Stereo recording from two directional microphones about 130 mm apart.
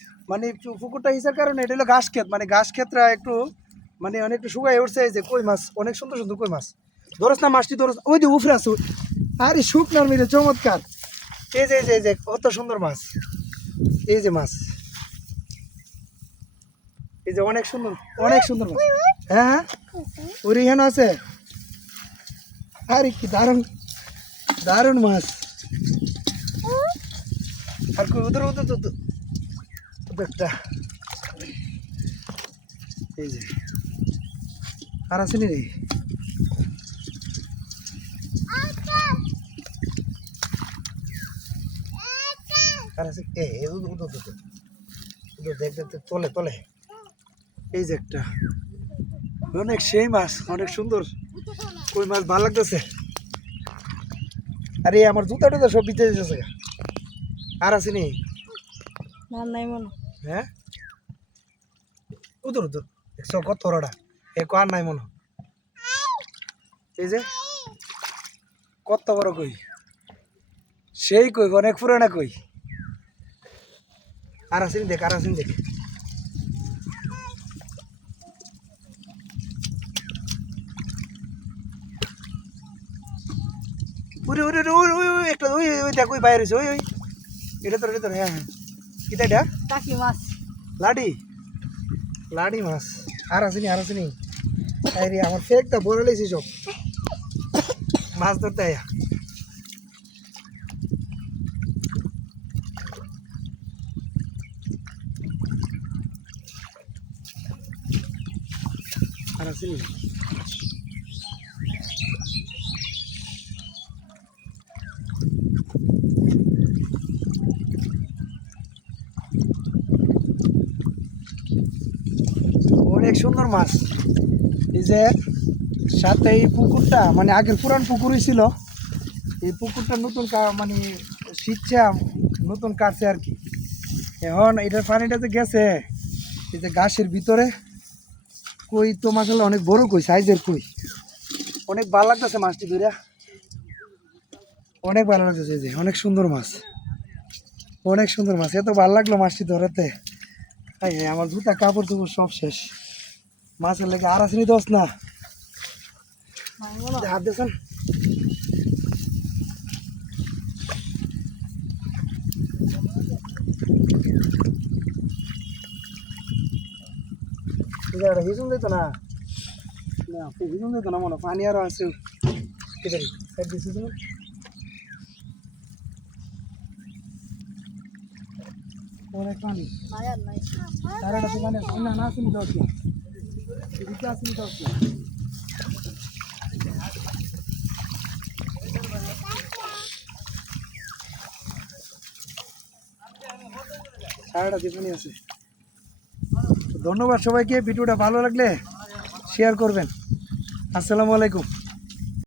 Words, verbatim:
মানে পুকুরটা ইসার কারণে এটা হলো ঘাস ক্ষেত, মানে ঘাস ক্ষেতটা একটু মানে অনেকটা শুকাই উঠছে। এই যে কই মাছ, অনেক সুন্দর সুন্দর কই মাছ। ধরস না মাছটি, ধরস, ওই যে উফরে আছে, আরে শুকনার মিলে চমৎকার। এই যে এই যে এই যে কত সুন্দর মাছ, এই যে মাছ, এই যে অনেক সুন্দর অনেক সুন্দর মাছ। হ্যাঁ ওর এখানে আছে, আরে কি দারুণ দারুণ মাছ। আর উধর উধর একটা এই যে আর আসেনি রে। আর আছে এ উধর উধর দেখ দেখ তলে তলে এই যে একটা অনেক সেই মাছ, অনেক সুন্দর কই মাছ, ভালো লাগতেছে। আরে আমার জুতা টুতা সব ভিজে যাচ্ছে। আর আসেনি হ্যাঁ উদর উদর দেখছো কত রড়া, এ আর নাই মনে। এই যে কত বড় কই, সেই কই অনেক পুরানা কই। আর আসেনি দেখ, আর আসেনি দেখ। ওরে ওরে ওই ওই একটা ওই ওই দেখ ওই বাইরে ওই ওই এটা তোর এটা তোর। হ্যাঁ হ্যাঁ কিটা এটা টাকি মাছ, লাডি লাডি মাছ। আর আসেনি আর আসেনি। আরে আমার ফেকটা বড় লেছি সব মাছ ধরতে আয়া। আর আসেনি অনেক সুন্দর মাছ। এই যে সাথে এই পুকুরটা মানে আগের পুরান পুকুরই ছিল, এই পুকুরটা নতুন মানে শীতছে নতুন কাটছে আর কি। এখন এটার পানিটাতে গেছে এই যে ঘাসের ভিতরে কই, তো মাসাল্লাহ অনেক বড় কই, সাইজের কই, অনেক ভালো লাগতেছে মাছটি ধরে, অনেক ভালো লাগতেছে। এই যে অনেক সুন্দর মাছ, অনেক সুন্দর মাছ, এত ভালো লাগলো মাছটি ধরাতে। হ্যাঁ আমার জুতা কাপড় চোপড় সব শেষ মাছের লেগে। আর আসেনি দোষ না হাত দিয়েছেন। হিজুন দিত না হিজুন দিত না মনে পানি আরো আছে। অনেক পানি না না আসেনি দশ না এদিকে আসেনি দশ না। সারাটা জীবনী আছে। ধন্যবাদ সবাইকে, ভিডিওটা ভালো লাগলে শেয়ার করবেন। আসসালামু আলাইকুম।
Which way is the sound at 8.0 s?
35° left (ahead or behind).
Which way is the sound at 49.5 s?
10° left (ahead or behind).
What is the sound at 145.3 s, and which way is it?
Speech, 45° left (ahead or behind).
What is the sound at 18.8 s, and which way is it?
Speech, 75° right (ahead or behind).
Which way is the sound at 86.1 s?
5° left (ahead or behind).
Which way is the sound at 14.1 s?
45° left (ahead or behind).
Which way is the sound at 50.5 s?
Centre (ahead or behind).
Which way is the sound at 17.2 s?
10° left (ahead or behind).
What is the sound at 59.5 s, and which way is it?
Speech, 35° left (ahead or behind).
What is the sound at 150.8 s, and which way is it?
Speech, 50° right (ahead or behind).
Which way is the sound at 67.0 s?
10° left (ahead or behind).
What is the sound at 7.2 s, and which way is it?
Speech, 15° left (ahead or behind).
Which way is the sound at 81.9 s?
40° right (ahead or behind).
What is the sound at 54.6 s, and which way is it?
Speech, 45° right (ahead or behind).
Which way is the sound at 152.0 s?
50° left (ahead or behind).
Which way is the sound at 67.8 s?
30° right (ahead or behind).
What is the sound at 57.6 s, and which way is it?
Speech, 10° right (ahead or behind).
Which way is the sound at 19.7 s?
50° right (ahead or behind).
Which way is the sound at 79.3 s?
70° right (ahead or behind).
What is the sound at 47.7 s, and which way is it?
Speech, 5° left (ahead or behind).